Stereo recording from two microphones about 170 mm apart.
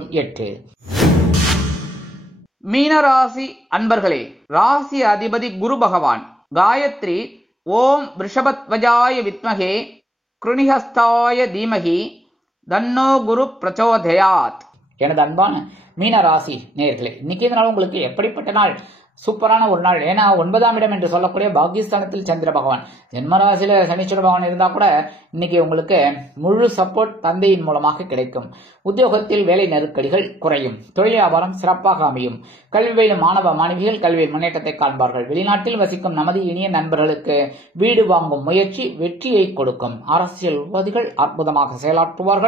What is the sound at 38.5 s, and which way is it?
Speech, 10° left (ahead or behind).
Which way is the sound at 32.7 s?
30° right (ahead or behind).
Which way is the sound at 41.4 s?
35° right (ahead or behind).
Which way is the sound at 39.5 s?
35° right (ahead or behind).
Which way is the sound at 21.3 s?
35° right (ahead or behind).